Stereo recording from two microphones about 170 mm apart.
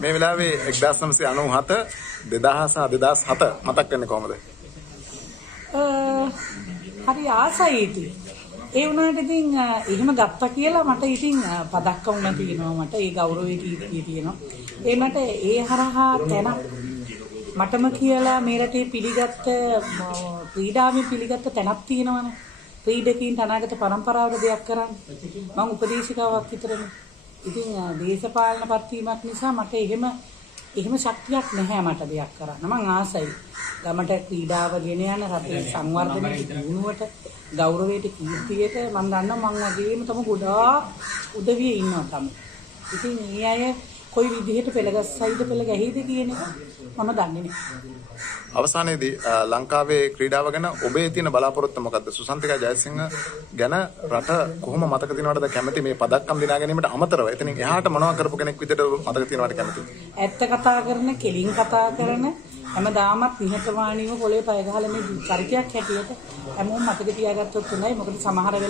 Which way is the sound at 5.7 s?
30° right (ahead or behind).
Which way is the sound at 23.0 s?
30° right (ahead or behind).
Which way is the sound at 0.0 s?
10° right (ahead or behind).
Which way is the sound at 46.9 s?
35° right (ahead or behind).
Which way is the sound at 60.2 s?
35° right (ahead or behind).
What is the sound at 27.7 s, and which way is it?
Speech, 35° right (ahead or behind).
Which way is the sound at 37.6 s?
30° right (ahead or behind).